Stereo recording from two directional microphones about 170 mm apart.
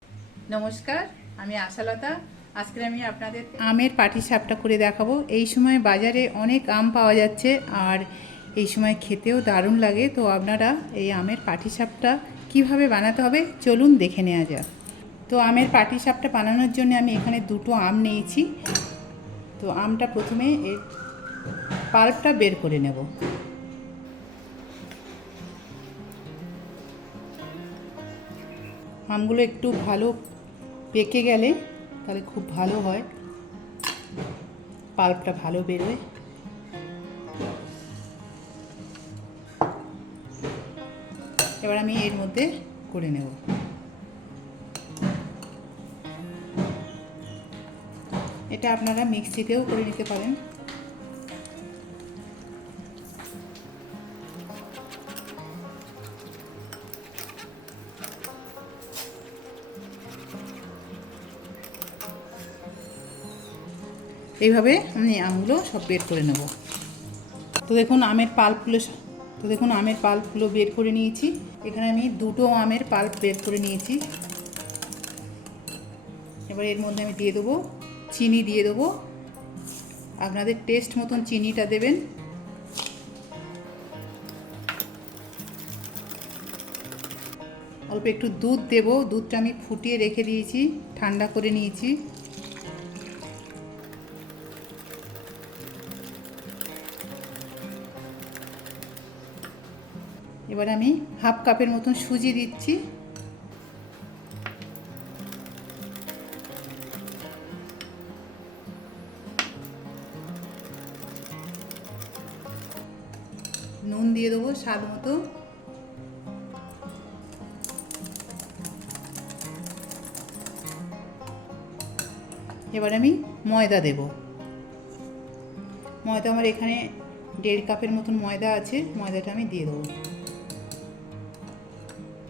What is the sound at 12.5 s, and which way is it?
A woman's voice, 65° left (ahead or behind).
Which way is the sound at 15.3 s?
55° left (ahead or behind).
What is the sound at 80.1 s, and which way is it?
A woman's voice, 55° left (ahead or behind).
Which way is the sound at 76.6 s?
55° left (ahead or behind).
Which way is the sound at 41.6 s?
50° left (ahead or behind).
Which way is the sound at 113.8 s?
55° left (ahead or behind).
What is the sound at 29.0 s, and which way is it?
A woman's voice, 50° left (ahead or behind).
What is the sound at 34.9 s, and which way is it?
A woman's voice, 55° left (ahead or behind).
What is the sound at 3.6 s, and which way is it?
A woman's voice, 55° left (ahead or behind).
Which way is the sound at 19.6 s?
45° left (ahead or behind).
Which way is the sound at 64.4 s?
65° left (ahead or behind).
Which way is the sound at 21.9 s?
50° left (ahead or behind).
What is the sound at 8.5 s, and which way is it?
A woman's voice, 65° left (ahead or behind).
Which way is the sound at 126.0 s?
55° left (ahead or behind).